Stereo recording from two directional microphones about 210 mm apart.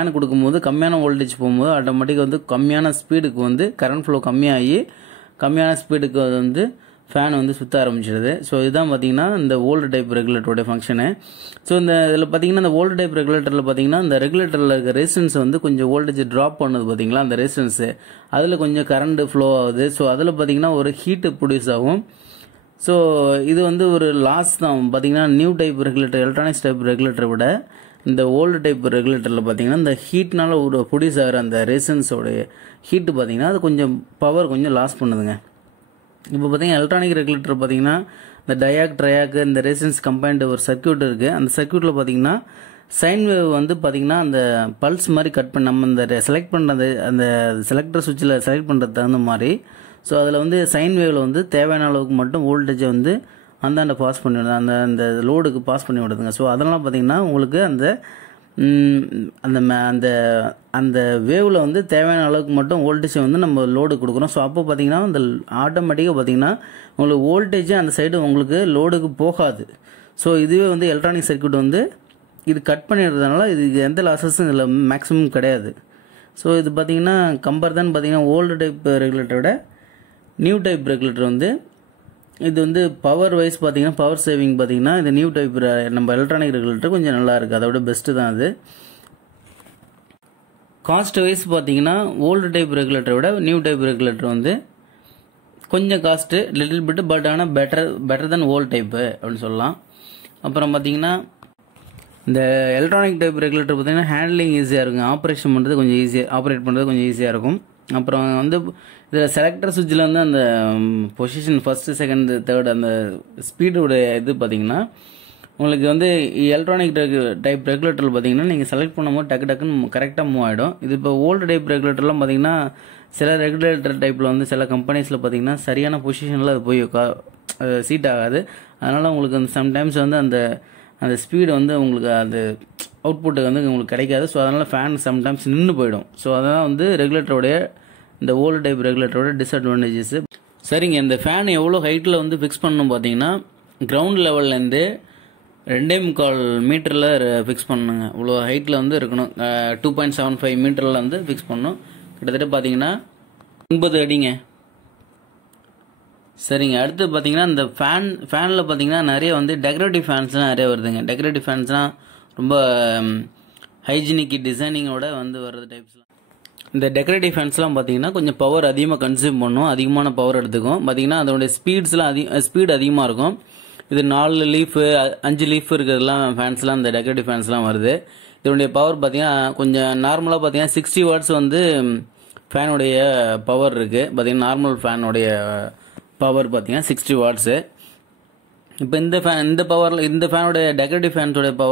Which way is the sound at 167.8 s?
30° right (ahead or behind).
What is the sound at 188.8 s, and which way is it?
Speech, 25° right (ahead or behind).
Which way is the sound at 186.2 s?
35° right (ahead or behind).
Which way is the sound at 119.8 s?
35° right (ahead or behind).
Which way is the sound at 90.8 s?
35° right (ahead or behind).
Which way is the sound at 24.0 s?
35° right (ahead or behind).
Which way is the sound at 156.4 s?
20° right (ahead or behind).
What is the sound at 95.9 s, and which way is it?
Speech, 35° right (ahead or behind).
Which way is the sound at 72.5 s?
40° right (ahead or behind).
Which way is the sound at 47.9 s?
45° right (ahead or behind).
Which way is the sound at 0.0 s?
30° right (ahead or behind).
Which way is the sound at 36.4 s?
40° right (ahead or behind).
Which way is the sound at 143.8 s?
30° right (ahead or behind).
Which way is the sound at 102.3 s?
40° right (ahead or behind).